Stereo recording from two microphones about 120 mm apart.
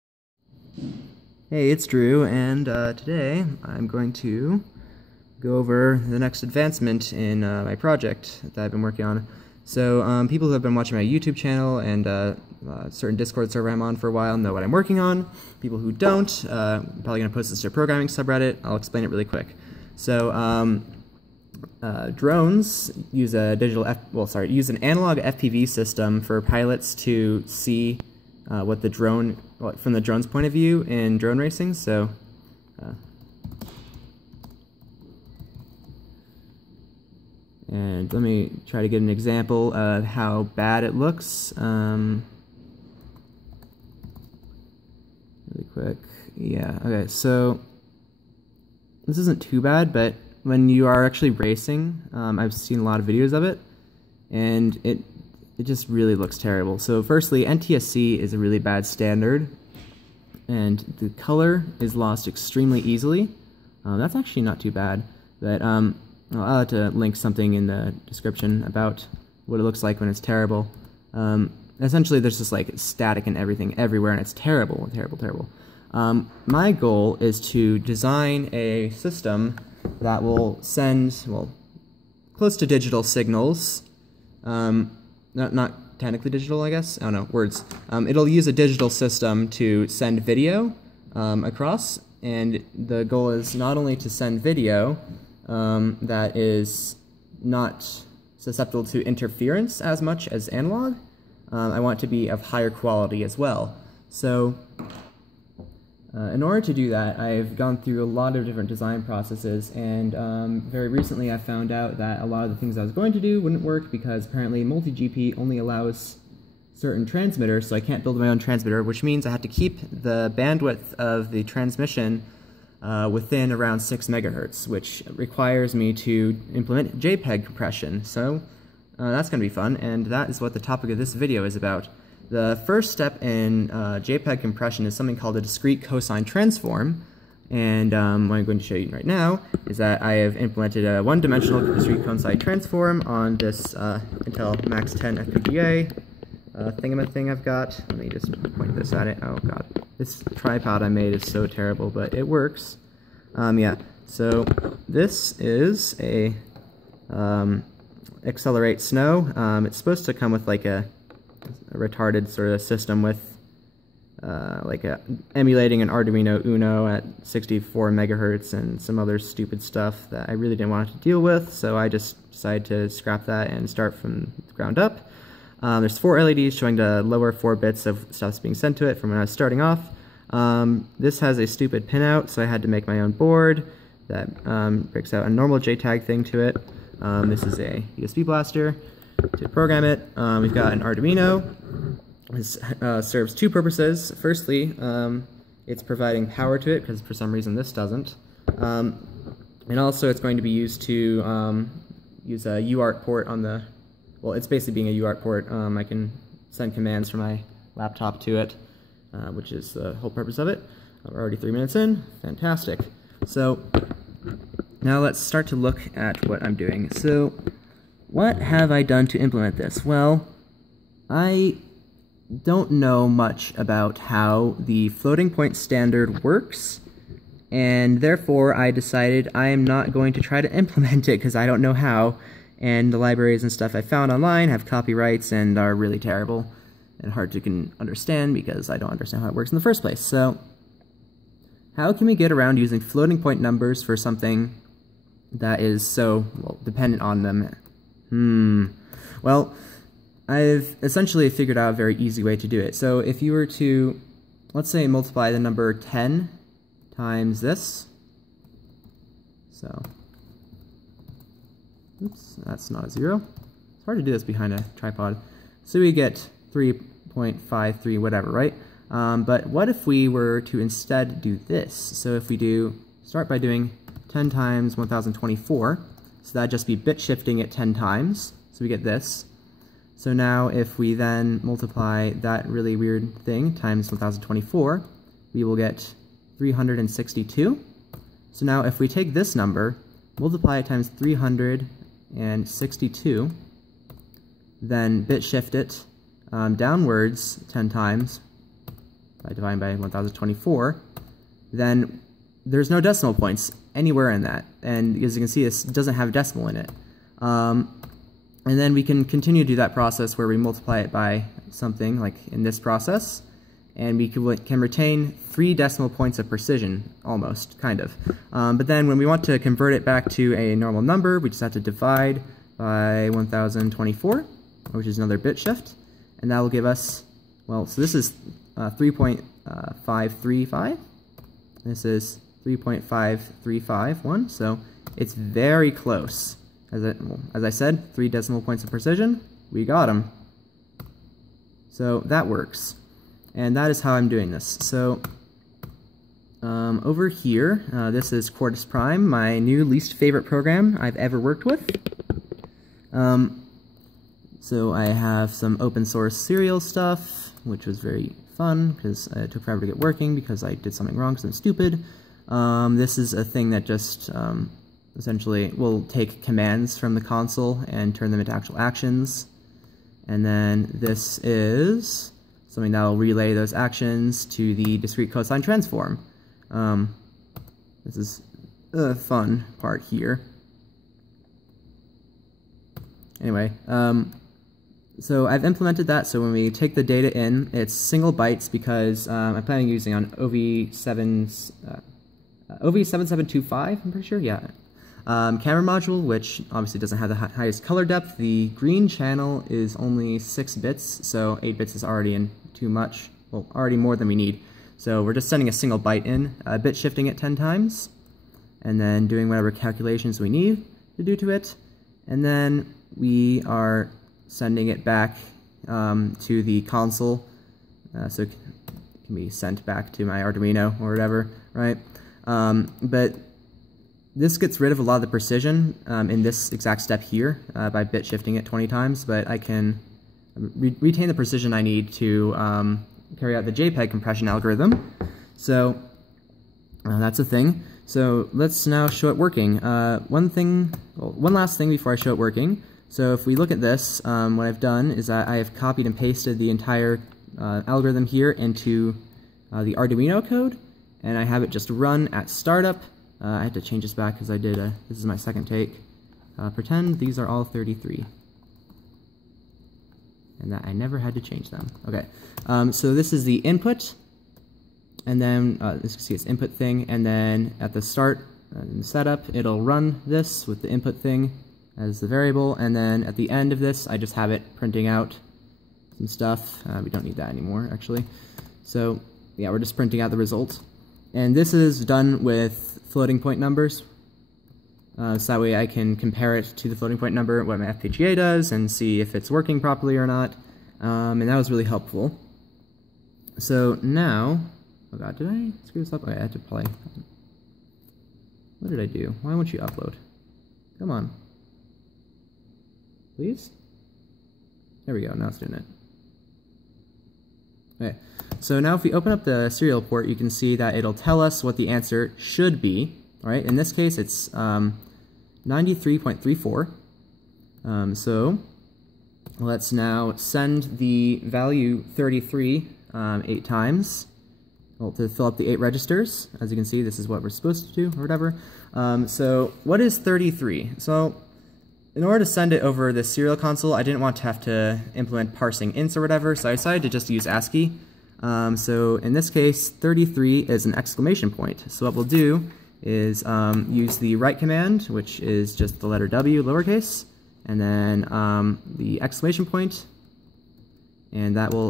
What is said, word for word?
Hey, it's Drew, and uh, today I'm going to go over the next advancement in uh, my project that I've been working on. So um, people who have been watching my YouTube channel and uh, uh, certain Discord server I'm on for a while know what I'm working on. People who don't, uh, I'm probably going to post this to a programming subreddit. I'll explain it really quick. So um, uh, drones use a digital, F well, sorry, use an analog F P V system for pilots to see uh, what the drone, well, from the drone's point of view in drone racing. So. Uh, And let me try to get an example of how bad it looks. Um, really quick. Yeah, okay, so this isn't too bad, but when you are actually racing, um, I've seen a lot of videos of it, and it, it just really looks terrible. So firstly, N T S C is a really bad standard, and the color is lost extremely easily. Uh, that's actually not too bad, but um, I'll have to link something in the description about what it looks like when it's terrible. Um, essentially, there's just like static and everything everywhere, and it's terrible, terrible, terrible. Um, my goal is to design a system that will send, well, close to digital signals. Um, not, not technically digital, I guess. I don't know, words. Um, it'll use a digital system to send video um, across, and the goal is not only to send video, Um, that is not susceptible to interference as much as analog. Um, I want it to be of higher quality as well. So uh, in order to do that, I've gone through a lot of different design processes, and um, very recently I found out that a lot of the things I was going to do wouldn't work because apparently multi-G P only allows certain transmitters, so I can't build my own transmitter, which means I have to keep the bandwidth of the transmission Uh, within around six megahertz, which requires me to implement JPEG compression. So uh, that's going to be fun, and that is what the topic of this video is about. The first step in uh, JPEG compression is something called a discrete cosine transform, and um, what I'm going to show you right now is that I have implemented a one-dimensional discrete cosine transform on this uh, Intel Max ten F P G A uh, thingamathing I've got. Let me just point this at it. Oh god. This tripod I made is so terrible, but it works. Um, yeah, so this is a um, Accelerate Snow. Um, it's supposed to come with like a, a retarded sort of system with uh, like a, emulating an Arduino Uno at sixty-four megahertz and some other stupid stuff that I really didn't want to deal with, so I just decided to scrap that and start from the ground up. Um, there's four L E Ds showing the lower four bits of stuff that's being sent to it from when I was starting off. Um, this has a stupid pinout, so I had to make my own board that um, breaks out a normal J TAG thing to it. Um, this is a U S B blaster to program it. Um, we've got an Arduino. This uh, serves two purposes. Firstly, um, it's providing power to it, because for some reason this doesn't. Um, and also it's going to be used to um, use a U A R T port on the Well, it's basically being a U A R T port. Um, I can send commands from my laptop to it, uh, which is the whole purpose of it. We're already three minutes in. Fantastic. So now let's start to look at what I'm doing. So what have I done to implement this? Well, I don't know much about how the floating point standard works, and therefore I decided I am not going to try to implement it because I don't know how. And the libraries and stuff I found online have copyrights and are really terrible and hard to can understand because I don't understand how it works in the first place. So how can we get around using floating point numbers for something that is so, well, dependent on them? Hmm. Well, I've essentially figured out a very easy way to do it. So if you were to, let's say, multiply the number ten times this, so... Oops, that's not a zero. It's hard to do this behind a tripod. So we get three point five three whatever, right? Um, but what if we were to instead do this? So if we do, start by doing ten times one thousand twenty-four, so that'd just be bit shifting it ten times, so we get this. So now if we then multiply that really weird thing times one thousand twenty-four, we will get three hundred sixty-two. So now if we take this number, multiply it times three hundred sixty-two, then bit shift it um, downwards ten times by dividing by one thousand twenty-four, then there's no decimal points anywhere in that. And as you can see, this doesn't have a decimal in it. Um, and then we can continue to do that process where we multiply it by something like in this process, and we can, can retain three decimal points of precision, almost, kind of. Um, but then when we want to convert it back to a normal number, we just have to divide by one thousand twenty-four, which is another bit shift, and that will give us, well, so this is uh, three point five three five, this is three point five three five one, so it's very close. As I, well, as I said, three decimal points of precision, we got them. So that works. And that is how I'm doing this. So um, over here, uh, this is Quartus Prime, my new least favorite program I've ever worked with. Um, so I have some open source serial stuff, which was very fun because it took forever to get working because I did something wrong because I'm stupid. Um, this is a thing that just um, essentially will take commands from the console and turn them into actual actions. And then this is something that will relay those actions to the discrete cosine transform. Um, this is the fun part here. Anyway, um, so I've implemented that, so when we take the data in, it's single bytes because um, I'm planning on using on O V seven, uh, O V seven seven two five, I'm pretty sure, yeah. Um, camera module, which obviously doesn't have the highest color depth. The green channel is only six bits, so eight bits is already in too much, well, already more than we need. So we're just sending a single byte in, uh, bit shifting it ten times, and then doing whatever calculations we need to do to it, and then we are sending it back um, to the console, uh, so it can be sent back to my Arduino or whatever, right? Um, but this gets rid of a lot of the precision um, in this exact step here uh, by bit shifting it twenty times, but I can re retain the precision I need to um, carry out the JPEG compression algorithm. So uh, that's a thing. So let's now show it working. Uh, one thing, well, one last thing before I show it working. So if we look at this, um, what I've done is that I have copied and pasted the entire uh, algorithm here into uh, the Arduino code, and I have it just run at startup. Uh, I had to change this back because I did a, this is my second take. Uh, pretend these are all thirty-three. And that I never had to change them. Okay, um, so this is the input, and then, uh, as you can see, it's input thing, and then at the start, uh, in the setup, it'll run this with the input thing as the variable, and then at the end of this, I just have it printing out some stuff. Uh, we don't need that anymore, actually. So, yeah, we're just printing out the result. And this is done with floating point numbers, uh, so that way I can compare it to the floating point number, what my F P G A does, and see if it's working properly or not, um, and that was really helpful. So now, oh god, did I screw this up? Okay, I had to play. What did I do? Why won't you upload? Come on. Please? There we go, now it's doing it. Okay, so now if we open up the serial port, you can see that it'll tell us what the answer should be. All right, in this case, it's um, ninety-three point three four. Um, so let's now send the value thirty-three um, eight times well, to fill up the eight registers. As you can see, this is what we're supposed to do, or whatever. Um, so what is thirty-three? So in order to send it over the serial console, I didn't want to have to implement parsing ints or whatever, so I decided to just use ASCII. Um, so in this case, thirty-three is an exclamation point. So what we'll do is um, use the write command, which is just the letter W, lowercase, and then um, the exclamation point, and that will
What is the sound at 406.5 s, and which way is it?
Speech, 25° left (ahead or behind).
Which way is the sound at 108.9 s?
55° left (ahead or behind).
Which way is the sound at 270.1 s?
20° left (ahead or behind).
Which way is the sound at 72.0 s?
30° left (ahead or behind).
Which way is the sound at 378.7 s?
30° left (ahead or behind).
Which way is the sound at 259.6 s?
30° left (ahead or behind).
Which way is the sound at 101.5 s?
30° left (ahead or behind).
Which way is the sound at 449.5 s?
45° left (ahead or behind).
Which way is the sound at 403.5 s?
20° left (ahead or behind).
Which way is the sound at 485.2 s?
45° left (ahead or behind).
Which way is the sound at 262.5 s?
30° left (ahead or behind).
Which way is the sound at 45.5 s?
35° left (ahead or behind).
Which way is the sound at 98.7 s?
20° left (ahead or behind).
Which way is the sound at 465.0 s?
50° left (ahead or behind).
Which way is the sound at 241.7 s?
35° left (ahead or behind).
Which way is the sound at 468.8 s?
55° left (ahead or behind).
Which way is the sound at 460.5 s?
40° left (ahead or behind).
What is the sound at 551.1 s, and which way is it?
Speech, 30° left (ahead or behind).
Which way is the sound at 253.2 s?
40° left (ahead or behind).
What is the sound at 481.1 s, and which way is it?
Speech, 35° left (ahead or behind).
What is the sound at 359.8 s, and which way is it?
Speech, 30° left (ahead or behind).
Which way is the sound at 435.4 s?
45° left (ahead or behind).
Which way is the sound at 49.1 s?
35° left (ahead or behind).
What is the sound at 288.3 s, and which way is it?
Speech, 30° left (ahead or behind).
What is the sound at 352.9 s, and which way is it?
Speech, 25° left (ahead or behind).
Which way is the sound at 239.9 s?
40° left (ahead or behind).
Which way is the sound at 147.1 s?
25° left (ahead or behind).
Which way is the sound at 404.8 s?
20° left (ahead or behind).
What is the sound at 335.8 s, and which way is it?
Speech, 25° left (ahead or behind).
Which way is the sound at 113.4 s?
40° left (ahead or behind).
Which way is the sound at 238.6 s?
25° left (ahead or behind).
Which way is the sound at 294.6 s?
30° left (ahead or behind).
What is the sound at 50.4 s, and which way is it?
Speech, 20° left (ahead or behind).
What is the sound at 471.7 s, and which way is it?
Speech, 35° left (ahead or behind).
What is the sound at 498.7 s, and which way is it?
Speech, 45° left (ahead or behind).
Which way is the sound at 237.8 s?
5° left (ahead or behind).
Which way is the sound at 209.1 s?
20° left (ahead or behind).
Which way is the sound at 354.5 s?
40° left (ahead or behind).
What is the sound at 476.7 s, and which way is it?
Speech, 30° left (ahead or behind).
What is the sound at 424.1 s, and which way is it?
Speech, 25° left (ahead or behind).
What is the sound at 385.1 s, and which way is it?
Speech, 30° left (ahead or behind).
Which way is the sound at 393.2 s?
40° left (ahead or behind).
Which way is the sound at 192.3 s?
20° left (ahead or behind).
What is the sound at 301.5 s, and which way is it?
Speech, 25° left (ahead or behind).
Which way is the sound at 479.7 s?
45° left (ahead or behind).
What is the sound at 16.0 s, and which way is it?
Speech, centre (ahead or behind).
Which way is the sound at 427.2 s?
10° left (ahead or behind).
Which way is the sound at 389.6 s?
45° left (ahead or behind).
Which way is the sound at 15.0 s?
25° left (ahead or behind).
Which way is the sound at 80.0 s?
30° left (ahead or behind).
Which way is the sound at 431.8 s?
25° left (ahead or behind).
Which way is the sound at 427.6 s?
25° left (ahead or behind).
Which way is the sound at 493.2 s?
30° left (ahead or behind).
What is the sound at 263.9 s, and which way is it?
Speech, 30° left (ahead or behind).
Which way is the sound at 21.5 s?
20° left (ahead or behind).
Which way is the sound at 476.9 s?
45° left (ahead or behind).